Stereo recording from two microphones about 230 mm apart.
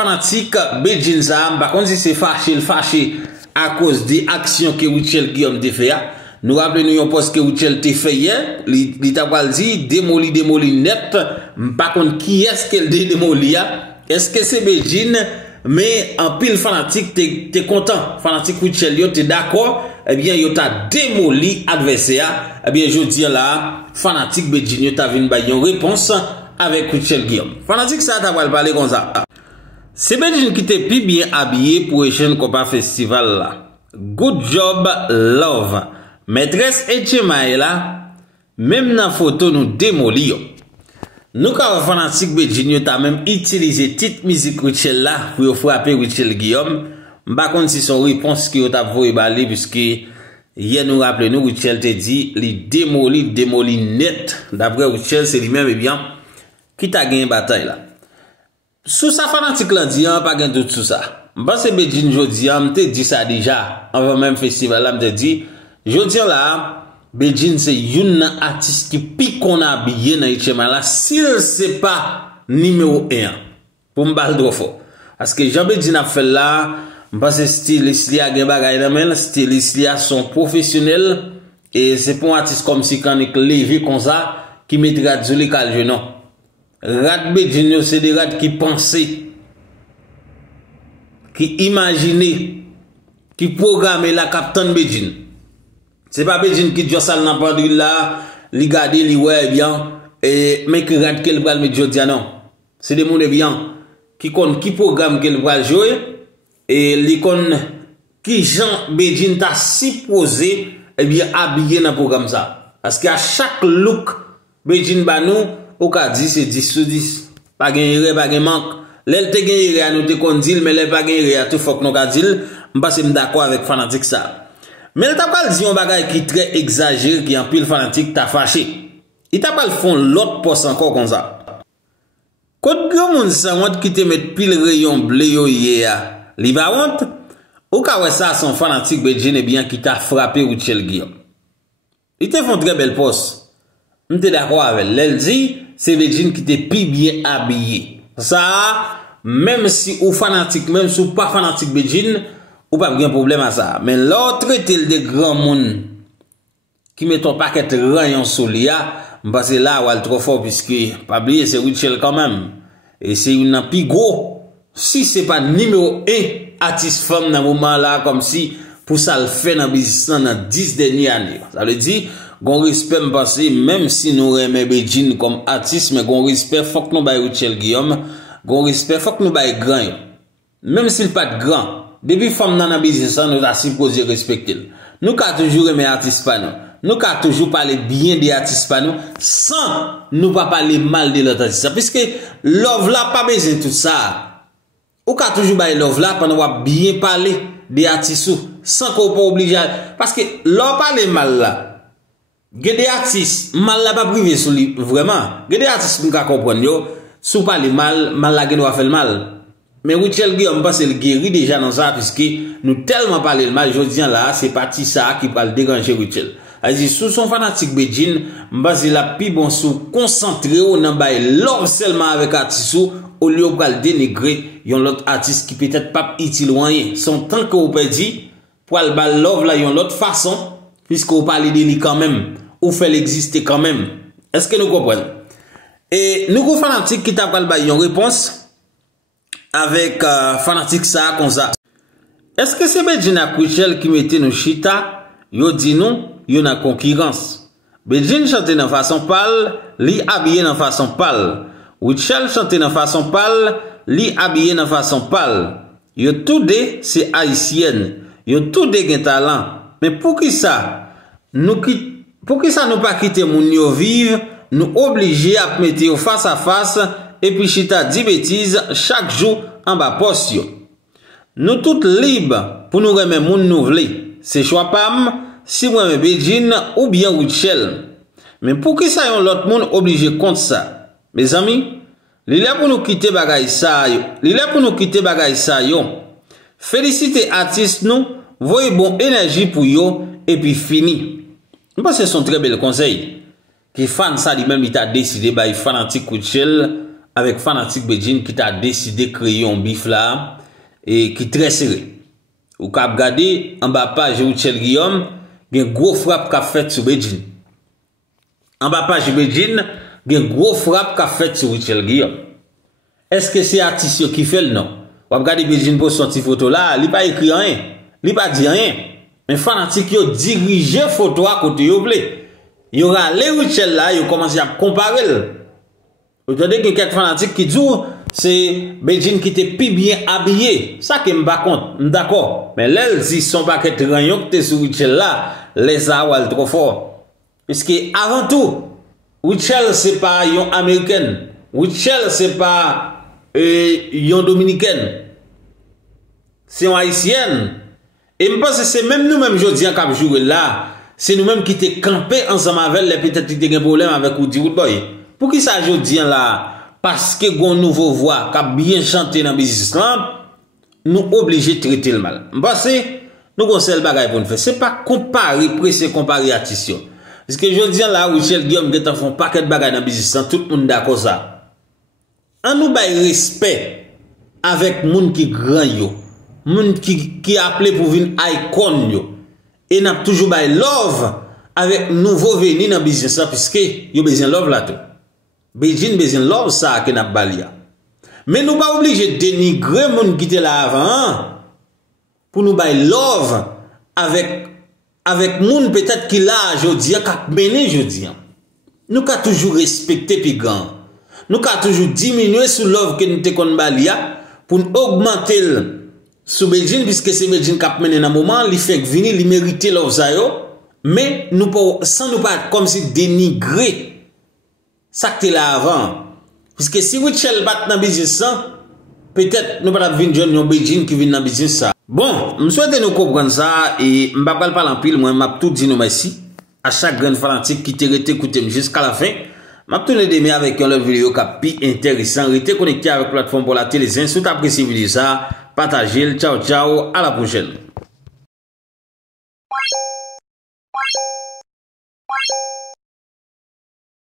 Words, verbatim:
fanatique Beijing ça, par contre si c'est fâché, le fâché à cause des actions que Richel Guillaume te fait. Nous rappelons nous un poste que Richel te fait hier, il t'a dit démoli démoli net, par contre qui est-ce qu'elle démoli? Est-ce que c'est Beijing? Mais en pile fanatique t'es t'es content, fanatique Richel yo t'es d'accord? Eh bien yo t'a démoli adversaire. Eh bien je dis là, fanatique Beijing yo t'a vinn ba une réponse avec Richel Guillaume. Fanatique ça t'a parler comme ça. C'est Beijing qui t'est plus bien habillé pour échaîner Copa Festival là. Good job, love. Maîtresse Etchemae là, même dans photo nous démoli. Nous quand fanatique Beijing t'a même utilisé titre musique Richel là pour frapper Richel Guillaume. M'pa contre si son réponse qui t'a voulu baler puisque hier nous rappelons nous Richel te dit li démoli démoli net. D'après Richel c'est lui-même et bien qui t'a gagné bataille là. Sous sa fanatique là dit pas gain doute sur ça. Parce que Beijing jodi am te dit ça déjà avant même festival là me te dit jodi là Beijing c'est une artiste qui pique qu'on a habillé dans Etchemae là s'il c'est pas numéro un pour me balle trop fort parce que Jean Beijing a fait là parce que styliste li a gen bagay nan men styliste li a son professionnel et c'est pour un artiste comme si quand il levé comme ça qui mettra du li kal non rat Beijing c'est des rats qui pensaient qui imaginaient qui programmaient la capitaine Beijing. C'est pas Beijing qui dit ça dans pendule là, li garder li ouais bien et mais qui rate qu'elle va mettre jodi non. C'est des monde bien qui connaît qui programme qu'elle va jouer et li connaît qui Jean Beijing t'a supposé et bien habillé dans programme ça. Parce qu'à chaque look Beijing ba nous au cas dit c'est dix sur dix. Pas gain erreur, pas gain manque. L'elle te gain erreur nous te kon dit mais l'elle pas gain erreur tout faut que nous ka dit m'passe d'accord avec fanatique ça. Mais il t'a pas dit un bagage qui très exagéré, qui en pile fanatique t'a fâché. Il t'a pas le fond l'autre poste encore comme ça. Quand grand monde ça honte qui te met pile rayon bleu yo hier, li va honte ou ka wè ça son fanatique Beijing et bien qui t'a frappé Richel Guillaume. Il te font très belle poste. M'te d'accord avec elle dit c'est Beijing qui te pi bien habillé. Ça même si ou fanatique même si ou pas fanatique Beijing ou pas de problème à ça. Mais l'autre tel de grand monde qui met ton paquet rayon solia, parce que là, ou est trop fort, puisque, pas oublier, c'est Richel quand même. Et c'est une plus gros. Si c'est pas numéro un artiste femme dans le moment là, comme si, pour ça le fait dans le business dans dix dernières années. Ça veut dire, qu'on respect me passer, même si nous aimons Beijing comme artiste, mais qu'on respect, faut que nous baille Richel Guillaume, qu'on respect, faut que nous baille grand. Même s'il pas de grand. Depuis femme dans la business, nous avons supposé respecter. Nous avons toujours aimé artistes pas nous. Nous avons toujours parlé bien des artistes pas nous, sans nous pas parler mal de l'autre artiste. Puisque love là pas besoin de tout ça. Ou avons toujours parlé love là pour nous bien parler des artistes sans qu'on pas obligé. Parce que l'on parle mal là. Il y a des artistes, mal là pas privé sur lui, vraiment. Il y a des artistes qui nous comprennent yo, sous parler mal, mal là qui doit faire le mal. Mais Richel Guillaume pense le guéri déjà dans ça puisque nous tellement parlé le mal jodi là c'est parti ça qui va le déranger Richel. Asi sous son fanatique Beijing m'base la pi bon sous concentré dans bail love seulement avec artiste au lieu de dénigrer yon l'autre artiste qui peut-être pas utile rien. Son temps que vous perdi pour le bal love là yon l'autre façon puisque vous parlez de lui quand même ou fait l'exister quand même. Est-ce que nous comprenons? Et nous go fanatique qui t'a pas une réponse avec euh, fanatique ça comme ça. Est-ce que c'est Bedjina Kouchel qui mettait nos chita? Yo dit non, yo na concurrence. Bedjin chante dans façon pâle, li habillé dans façon pâle. Wichel chante dans façon pâle, li habillé dans façon pâle. Yo tout de c'est haïtienne. Yo tout de gen talent. Mais pour qui ça? Nous qui pour qui ça nous pas quitter moun yo vivre, nous obligés à mettre au face à face et puis chita dix bêtises chaque jour en bas poste. Nous toutes libres pour nous remettre moun nou vle. C'est choix pam, si moi me Bedjin ou bien Wichel. Mais pour qui ça yon l'autre moun obligé contre ça? Mes amis, li là pour nous quitter bagay sa yo. Li là pour nous quitter bagay sa yo. Féliciter artistes nous, voyez bon énergie pour yo et puis fini. Je pense que c'est son très bel conseil. Qui fan ça lui-même il t'a décidé by fanatique Kouchel avec fanatique Bedjin qui t'a décidé créer un bif là et qui très serré. Ou k'ap gade en bas page Wichel Guillaume, gen gros frappe qu'a fait sur Bedjin. En bas page Bedjin, gen gros frappe qu'a fait sur Wichel Guillaume. Est-ce que c'est artiste qui fait le nom? Ou ap gade Bedjin pour sorti photo là, il pas écrit rien, il pas dit rien. Mais fanatique yo dirige photo à côté yo vle. Yo rale Wichel là, yo commence à comparer. Vous entendez que quelques fanatiques qui disent c'est Bedjin qui était plus bien habillé. Ça qui me pas compte, d'accord. Mais l'elle dit son paquet de rayon que t'es sur Wichel là, les awal trop fort. Puisque avant tout, Wichel c'est pas yon américaine. Wichel c'est pas euh, yon dominicaine. C'est yon haïtienne. Et je pense que c'est même nous-mêmes, je dis en cap jouer là, c'est nous-mêmes qui t'es campé ensemble avec les peut-être qui t'es un problème avec Woody Woodboy. Pour qui ça je dis là? Parce que gon nouveau voix qui a bien chanté dans le business là, nous obligés de traiter le mal. Parce que nous avons seul bagage pour nous faire. C'est pas comparer, presser, comparer artistes. Parce que je dis là, Wichel Guillaume qui font paquet de bagages dans le business là, tout le monde d'accord ça. En nous bail respect avec moun qui grand yo. Moun qui qui appelé pour venir icon yo et n'a toujours bay love avec nouveau venu dans business là puisque yo besoin love là tout. Bedjin besoin love ça que n'a balia. Mais nous pas obligé de dénigrer moun qui était là avant pour nous bay love avec avec moun peut-être qui là jodi a k'ap mené jodi. Nous ka toujours respecter pigan. Nous ka toujours diminuer sous love que nous te kon balia pour augmenter sous Bedjin, puisque c'est Bedjin qui a mené dans le moment, il fait venir, il mérite love ça yo, mais nous pas, sans nous pas comme si dénigrer ça que là avant. Puisque si Wichel bat dans business ça, peut-être nous pas venir joindre un Bedjin qui vient dans business ça. Bon, je souhaite nous comprendre ça et je ne vais pas parler en pile, moi je tout dit nous merci à chaque grand fanatique qui t'a écouté jusqu'à la fin. Je vais tourner demain avec une vidéo qui est intéressant. Restez connecté avec la plateforme pour la télé. Si vous appréciez la vidéo ça, partagez-le. Ciao, ciao. À la prochaine.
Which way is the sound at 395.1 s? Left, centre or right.
Centre.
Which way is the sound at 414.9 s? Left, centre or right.
Centre.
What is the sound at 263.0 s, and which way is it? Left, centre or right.
Speech, centre.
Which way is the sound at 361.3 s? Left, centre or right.
Centre.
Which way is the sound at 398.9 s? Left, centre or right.
Centre.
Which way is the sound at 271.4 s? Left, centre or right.
Centre.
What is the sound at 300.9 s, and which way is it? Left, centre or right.
Speech, centre.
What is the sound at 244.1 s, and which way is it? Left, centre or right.
A man's voice, centre.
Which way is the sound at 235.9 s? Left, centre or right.
Centre.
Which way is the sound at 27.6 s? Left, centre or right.
Centre.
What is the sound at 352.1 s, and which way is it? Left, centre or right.
Speech, centre.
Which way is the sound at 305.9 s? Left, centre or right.
Centre.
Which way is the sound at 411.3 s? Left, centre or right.
Centre.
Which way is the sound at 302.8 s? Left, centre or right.
Centre.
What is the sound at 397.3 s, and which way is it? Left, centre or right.
Speech, centre.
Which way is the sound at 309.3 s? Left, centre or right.
Centre.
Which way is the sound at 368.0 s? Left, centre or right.
Centre.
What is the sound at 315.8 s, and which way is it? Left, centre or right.
A man's voice, centre.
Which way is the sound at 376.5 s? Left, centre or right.
Centre.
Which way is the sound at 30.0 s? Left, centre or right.
Centre.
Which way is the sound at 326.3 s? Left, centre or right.
Centre.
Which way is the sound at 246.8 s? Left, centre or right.
Centre.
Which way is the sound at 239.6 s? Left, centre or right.
Centre.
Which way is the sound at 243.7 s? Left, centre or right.
Centre.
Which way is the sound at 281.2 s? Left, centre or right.
Centre.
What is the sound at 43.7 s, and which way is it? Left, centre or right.
A man's voice, centre.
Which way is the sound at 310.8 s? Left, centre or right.
Centre.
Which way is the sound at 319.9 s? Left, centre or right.
Centre.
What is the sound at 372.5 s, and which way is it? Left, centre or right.
Speech, centre.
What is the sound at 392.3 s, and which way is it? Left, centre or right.
A man's voice, centre.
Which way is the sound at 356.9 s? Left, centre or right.
Centre.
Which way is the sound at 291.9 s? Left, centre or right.
Centre.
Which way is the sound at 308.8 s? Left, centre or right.
Centre.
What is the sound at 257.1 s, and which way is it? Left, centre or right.
Speech, centre.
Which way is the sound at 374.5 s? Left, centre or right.
Centre.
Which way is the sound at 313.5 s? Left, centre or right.
Centre.